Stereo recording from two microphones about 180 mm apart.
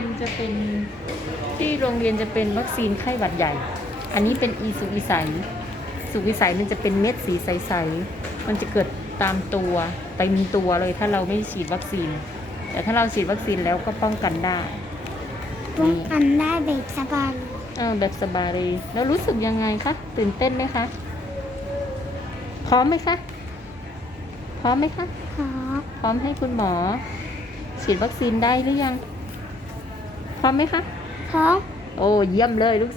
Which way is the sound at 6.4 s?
15° left (ahead or behind).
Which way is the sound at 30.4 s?
20° left (ahead or behind).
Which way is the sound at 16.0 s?
10° right (ahead or behind).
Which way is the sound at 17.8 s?
20° left (ahead or behind).